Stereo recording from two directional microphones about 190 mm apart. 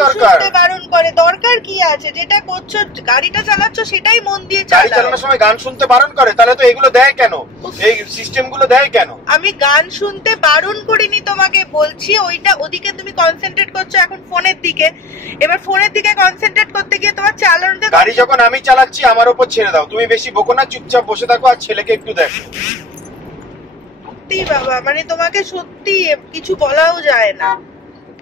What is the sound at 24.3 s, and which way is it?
Speech, 15° left (ahead or behind).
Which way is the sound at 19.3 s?
5° right (ahead or behind).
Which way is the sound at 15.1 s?
15° left (ahead or behind).